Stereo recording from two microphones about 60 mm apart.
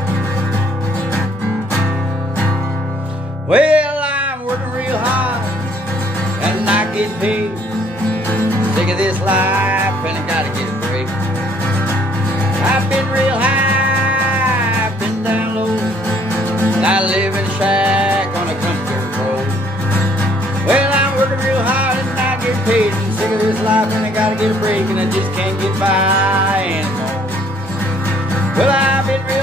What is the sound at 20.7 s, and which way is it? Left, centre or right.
Music, right.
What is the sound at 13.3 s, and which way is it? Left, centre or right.
Music, right.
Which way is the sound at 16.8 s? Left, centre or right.
Right.